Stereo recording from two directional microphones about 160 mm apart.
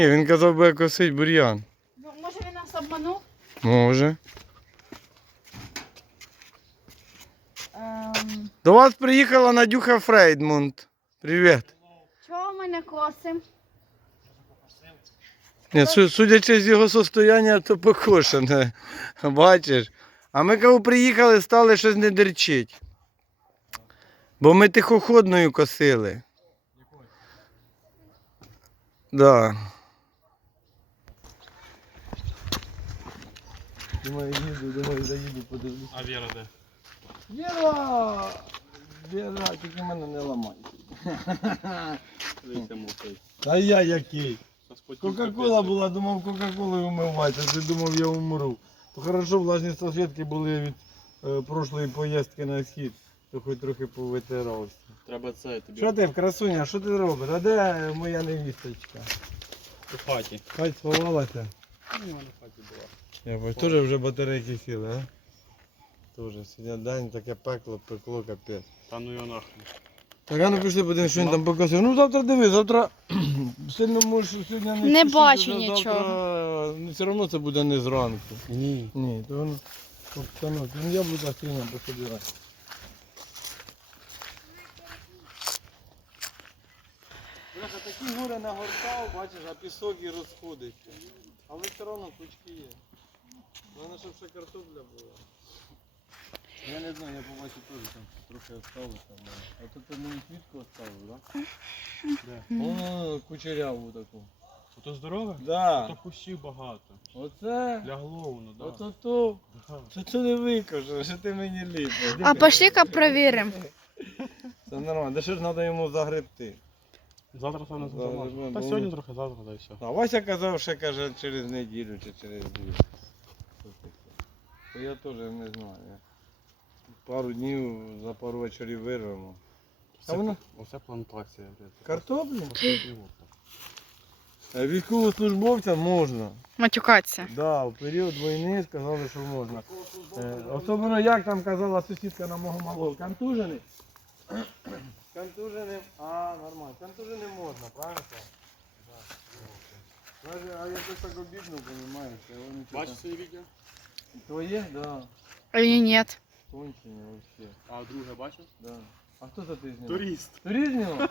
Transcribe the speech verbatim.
Він казав би косить бур'ян. Ну, може він нас обманув? Може. Ем... До вас приїхала Надюха Фрейдмунд. Привіт. Чого ми не косимо? Ні, судячи з його состояння, то покошене. Бачиш? А ми, коли приїхали, стали щось не дерчить. Бо ми тихоходною косили. Да. Думаю, їду, думаю, заїду, подивлюсь. А Віра де? Віра! Віра, тільки мене не ламай. Та я який? Кока-кола була, думав Кока-колою умиватися, ти думав я умру. То хорошо, влажні салфетки були від е, прошлої поїздки на схід, то хоч трохи повитирався. Треба це тобі. Що ти, красуня, що ти робиш? А де моя невісточка? У хаті. Хать сховалася? Ні, вона в хаті була. Я бачу, теж вже батарейки сіли, а? Тоже, сьогодні день таке пекло, пекло, капець. Та ну його нахрен. Так, а ну пішли подивимось, що він там покосив. Ну завтра диви, завтра сильно можеш сьогодні не Не бачу нічого. Завтра все одно це буде не зранку. Ні. Ні, то воно обстанок. Ну я буду сильно пособирати. Бляха, такі гори нагортав, бачиш, а пісок і розходиться. Але все одно кучки є. Головне, щоб ще картопля була. Я не знаю, я побачу теж там трохи осталось там. А тут ти мені квітку оставив, так? Де? О, кучеряву таку. Ото здорове? Да. Ото кущів багато. Оце? Лягло воно, так. Ото то. Це це не викажу, що ти мені ліпиш. А пошли-ка перевіримо. Це нормально, де що ж треба йому загребти? Завтра саме зробимо. Та сьогодні трохи, завтра, да і все. А Вася казав, що каже через неділю чи через дві. Я теж не знаю. Пару днів, за пару вечорів вирвемо. Оце, вона... Оце плантація. Картоплю? Військовослужбовцям можна. Матюкатися. Так, да, у період війни сказали, що можна. Особливо, як там казала сусідка на мого малого, контужений. Контуженим, а, нормально. Контуженим можна, правильно? Да. А я тут так обідно, розумієш. Бачиш це відео? Твоє? Так. Да. А її нет. Кончені вообще. А друге бачив? Да. А хто це ти зняв? Турист. Турист зняв?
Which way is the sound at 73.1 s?
Centre (ahead or behind).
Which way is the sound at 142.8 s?
15° left (ahead or behind).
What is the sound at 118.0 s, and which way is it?
Speech, 20° left (ahead or behind).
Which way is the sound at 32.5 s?
5° left (ahead or behind).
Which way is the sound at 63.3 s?
90° left.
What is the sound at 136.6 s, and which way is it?
Speech, 5° left (ahead or behind).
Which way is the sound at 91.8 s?
10° right (ahead or behind).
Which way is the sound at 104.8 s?
Centre (ahead or behind).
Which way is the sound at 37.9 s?
30° left (ahead or behind).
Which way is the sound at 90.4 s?
30° right (ahead or behind).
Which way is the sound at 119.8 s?
20° left (ahead or behind).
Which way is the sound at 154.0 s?
25° left (ahead or behind).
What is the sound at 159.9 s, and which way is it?
Speech, 20° left (ahead or behind).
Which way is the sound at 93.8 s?
30° left (ahead or behind).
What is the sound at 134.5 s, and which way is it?
Speech, 10° left (ahead or behind).